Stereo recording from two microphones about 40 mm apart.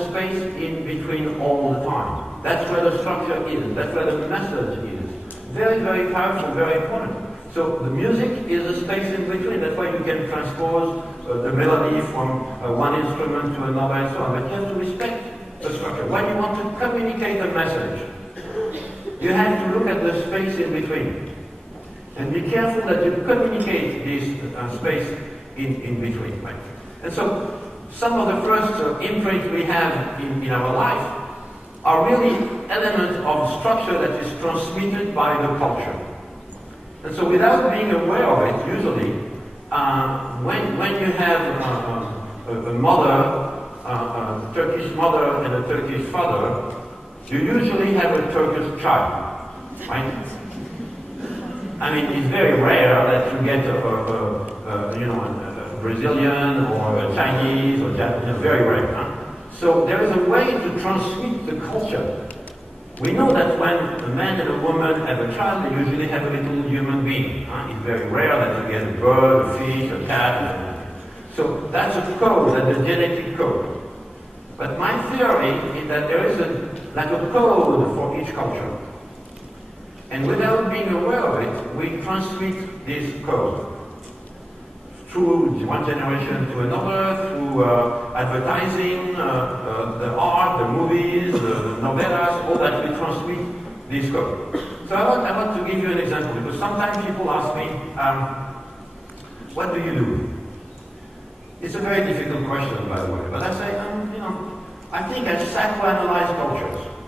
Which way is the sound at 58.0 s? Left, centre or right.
Centre.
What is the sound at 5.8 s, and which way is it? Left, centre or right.
Speech, centre.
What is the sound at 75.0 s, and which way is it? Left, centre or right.
A woman's voice, centre.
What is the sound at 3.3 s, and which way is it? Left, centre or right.
Speech, centre.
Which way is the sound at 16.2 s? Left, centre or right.
Centre.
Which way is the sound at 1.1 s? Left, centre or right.
Centre.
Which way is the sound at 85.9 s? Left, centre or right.
Centre.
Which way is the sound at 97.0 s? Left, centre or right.
Centre.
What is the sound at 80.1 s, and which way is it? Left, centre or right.
A man's voice, centre.